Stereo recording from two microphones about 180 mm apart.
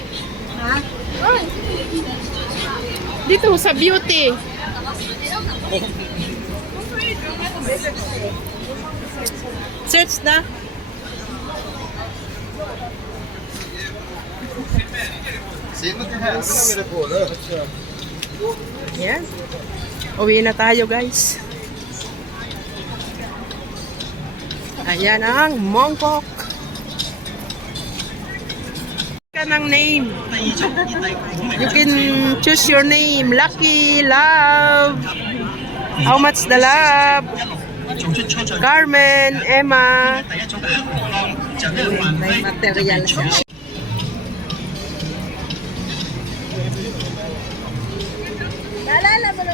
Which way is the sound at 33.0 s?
20° right (ahead or behind).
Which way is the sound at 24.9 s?
20° right (ahead or behind).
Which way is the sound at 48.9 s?
55° left (ahead or behind).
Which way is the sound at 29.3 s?
5° right (ahead or behind).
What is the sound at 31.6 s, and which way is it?
A woman's voice, 15° right (ahead or behind).